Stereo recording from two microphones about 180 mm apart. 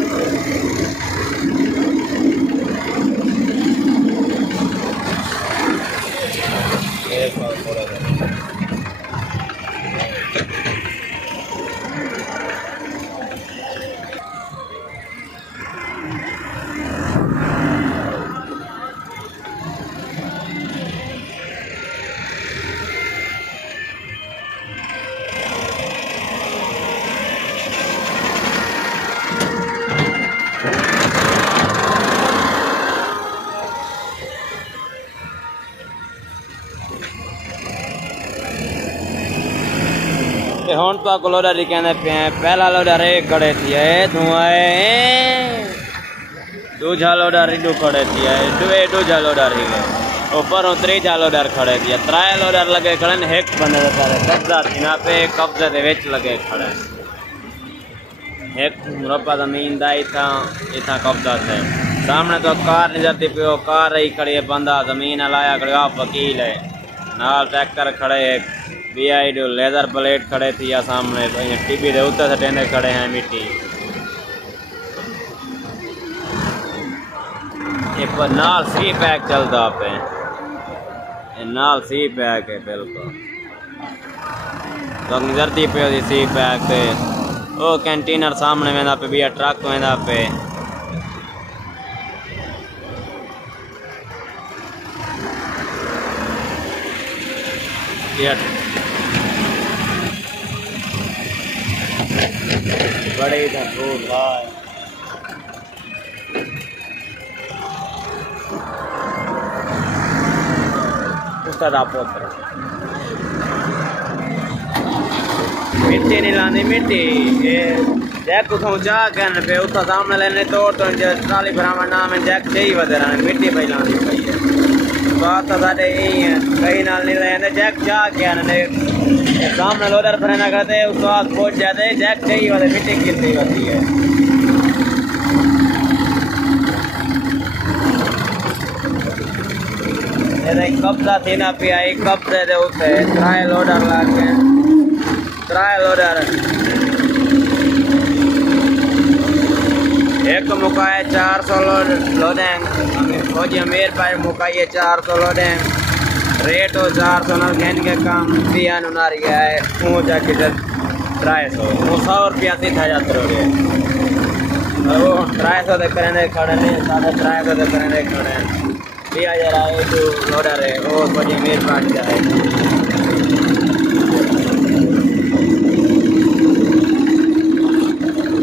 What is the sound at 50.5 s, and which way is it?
Speech, centre (ahead or behind).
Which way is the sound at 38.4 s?
55° right (ahead or behind).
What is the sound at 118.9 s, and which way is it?
Speech, centre (ahead or behind).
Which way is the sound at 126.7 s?
Centre (ahead or behind).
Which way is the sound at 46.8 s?
5° right (ahead or behind).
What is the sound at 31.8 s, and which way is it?
Music, 5° right (ahead or behind).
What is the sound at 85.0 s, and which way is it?
Speech, centre (ahead or behind).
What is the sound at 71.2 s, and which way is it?
Speech, 40° left (ahead or behind).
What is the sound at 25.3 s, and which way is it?
Music, 45° left (ahead or behind).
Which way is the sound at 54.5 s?
10° right (ahead or behind).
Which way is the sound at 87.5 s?
Centre (ahead or behind).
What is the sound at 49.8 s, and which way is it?
Vehicle, 25° left (ahead or behind).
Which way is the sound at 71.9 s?
Centre (ahead or behind).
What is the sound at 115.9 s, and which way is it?
Speech, centre (ahead or behind).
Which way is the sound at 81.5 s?
5° left (ahead or behind).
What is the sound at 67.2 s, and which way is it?
Speech, centre (ahead or behind).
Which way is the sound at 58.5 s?
5° right (ahead or behind).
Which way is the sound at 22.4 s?
70° left (ahead or behind).